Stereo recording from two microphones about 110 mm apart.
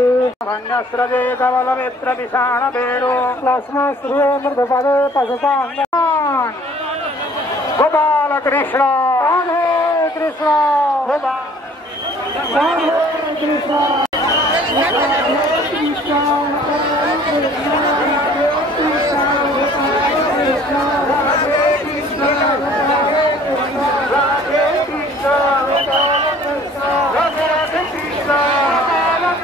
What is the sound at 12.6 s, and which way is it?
A man's voice, 5° left (ahead or behind).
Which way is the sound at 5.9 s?
30° left (ahead or behind).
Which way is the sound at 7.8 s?
20° left (ahead or behind).